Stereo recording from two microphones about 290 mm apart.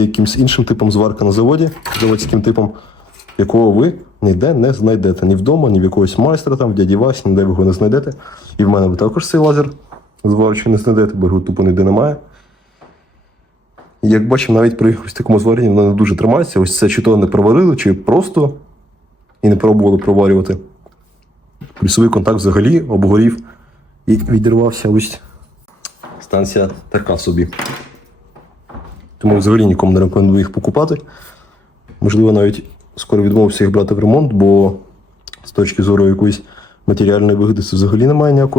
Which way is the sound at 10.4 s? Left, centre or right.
Centre.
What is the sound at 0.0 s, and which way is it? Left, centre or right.
Speech, centre.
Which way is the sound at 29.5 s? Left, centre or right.
Centre.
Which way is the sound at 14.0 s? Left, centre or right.
Centre.